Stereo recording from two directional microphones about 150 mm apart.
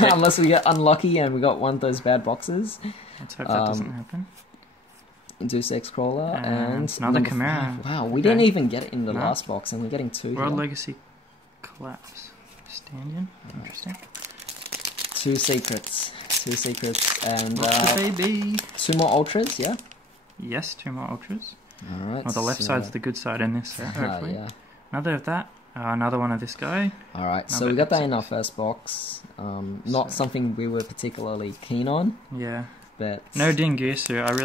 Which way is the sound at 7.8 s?
35° left (ahead or behind).